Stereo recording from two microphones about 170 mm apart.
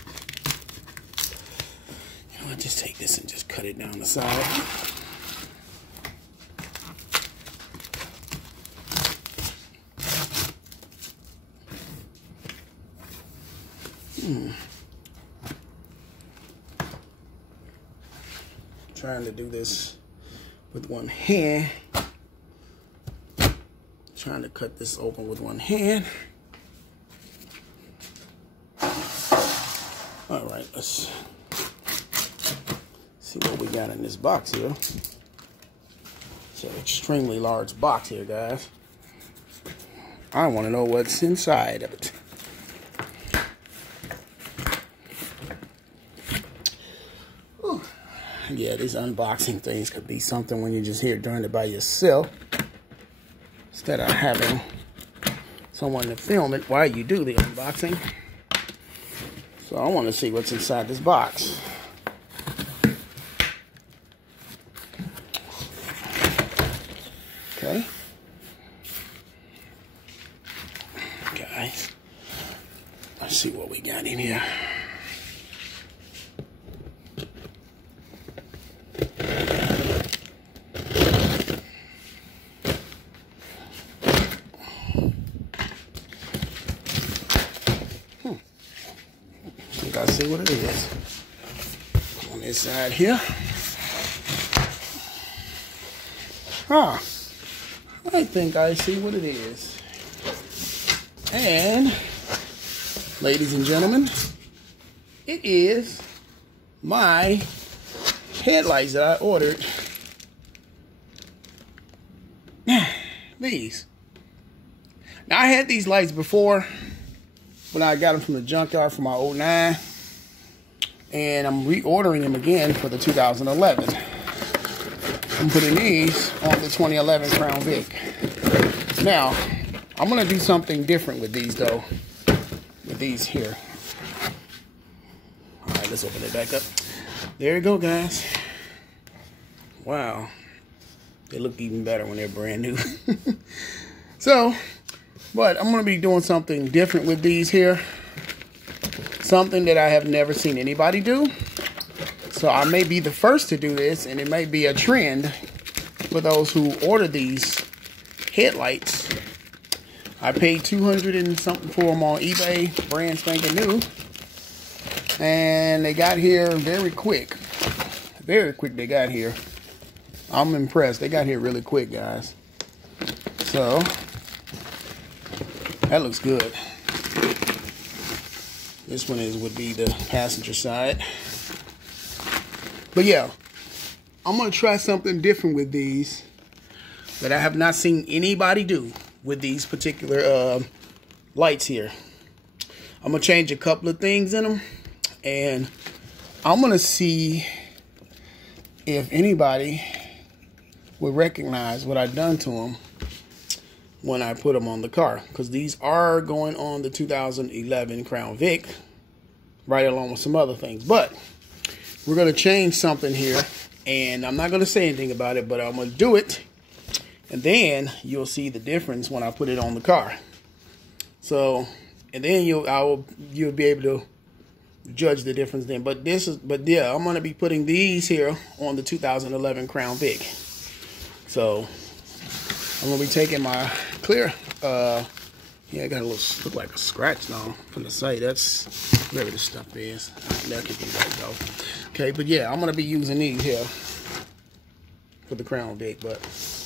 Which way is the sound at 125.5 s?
5° left (ahead or behind).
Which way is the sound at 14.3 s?
60° left (ahead or behind).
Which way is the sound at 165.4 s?
5° right (ahead or behind).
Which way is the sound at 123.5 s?
Centre (ahead or behind).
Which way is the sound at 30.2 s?
40° left (ahead or behind).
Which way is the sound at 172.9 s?
25° right (ahead or behind).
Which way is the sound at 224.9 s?
10° right (ahead or behind).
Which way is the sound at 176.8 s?
25° right (ahead or behind).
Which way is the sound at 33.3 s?
30° left (ahead or behind).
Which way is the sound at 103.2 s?
35° right (ahead or behind).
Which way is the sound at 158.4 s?
Centre (ahead or behind).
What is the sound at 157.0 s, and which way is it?
Speech, 5° right (ahead or behind).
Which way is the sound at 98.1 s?
35° right (ahead or behind).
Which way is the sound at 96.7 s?
10° right (ahead or behind).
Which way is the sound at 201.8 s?
5° right (ahead or behind).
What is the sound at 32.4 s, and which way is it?
Typewriter, 30° right (ahead or behind).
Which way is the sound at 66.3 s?
15° right (ahead or behind).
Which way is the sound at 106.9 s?
40° right (ahead or behind).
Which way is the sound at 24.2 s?
50° left (ahead or behind).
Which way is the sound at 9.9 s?
Centre (ahead or behind).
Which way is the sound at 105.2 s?
50° right (ahead or behind).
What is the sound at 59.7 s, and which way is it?
Speech, 10° left (ahead or behind).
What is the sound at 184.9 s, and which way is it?
Speech, 5° right (ahead or behind).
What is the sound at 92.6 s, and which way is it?
Speech, centre (ahead or behind).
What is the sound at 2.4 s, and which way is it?
Speech, 50° left (ahead or behind).